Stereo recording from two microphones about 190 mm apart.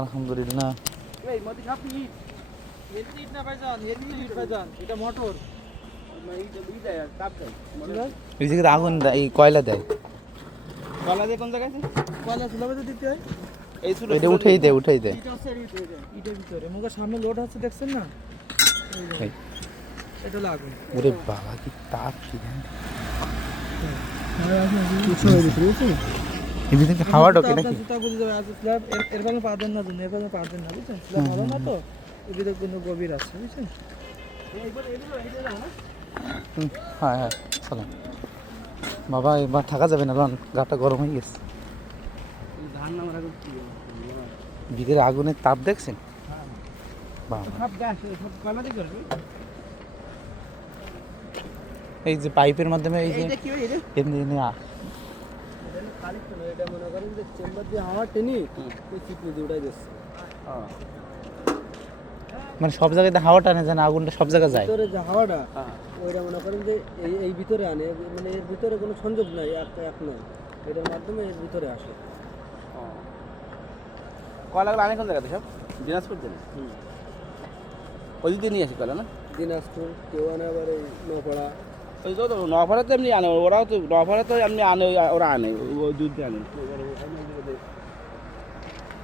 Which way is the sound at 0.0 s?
20° right (ahead or behind).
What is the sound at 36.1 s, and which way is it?
Speech, 5° right (ahead or behind).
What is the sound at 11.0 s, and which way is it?
Speech, 30° right (ahead or behind).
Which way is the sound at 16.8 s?
40° right (ahead or behind).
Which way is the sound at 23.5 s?
Centre (ahead or behind).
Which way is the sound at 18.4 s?
15° left (ahead or behind).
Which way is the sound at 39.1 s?
20° right (ahead or behind).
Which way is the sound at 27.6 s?
50° right (ahead or behind).